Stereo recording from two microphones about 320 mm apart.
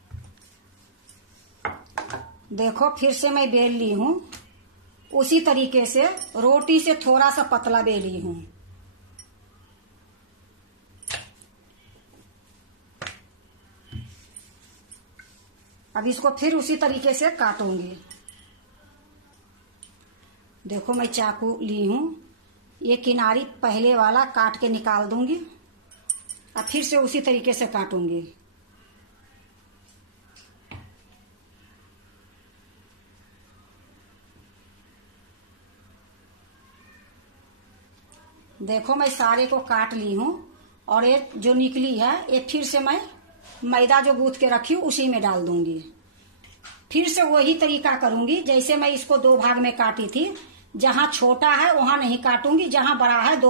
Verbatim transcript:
देखो फिर से मैं बेल ली हूं, उसी तरीके से रोटी से थोड़ा सा पतला बेली हूं। अब इसको फिर उसी तरीके से काटूंगी। देखो मैं चाकू ली हूं, ये किनारी पहले वाला काट के निकाल दूंगी और फिर से उसी तरीके से काटूंगी। देखो मैं सारे को काट ली हूं और ये जो निकली है ये फिर से मैं मैदा जो गूंथ के रखी हूं उसी में डाल दूंगी। फिर से वही तरीका करूंगी जैसे मैं इसको दो भाग में काटी थी। जहां छोटा है वहां नहीं काटूंगी, जहां बड़ा है दो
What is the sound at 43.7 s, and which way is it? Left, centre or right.
A woman's voice, right.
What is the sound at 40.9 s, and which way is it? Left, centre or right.
A woman's voice, right.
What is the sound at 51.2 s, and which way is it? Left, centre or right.
A woman's voice, right.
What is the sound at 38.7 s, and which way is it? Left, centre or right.
A woman's voice, right.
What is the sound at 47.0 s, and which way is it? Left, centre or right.
A woman's voice, right.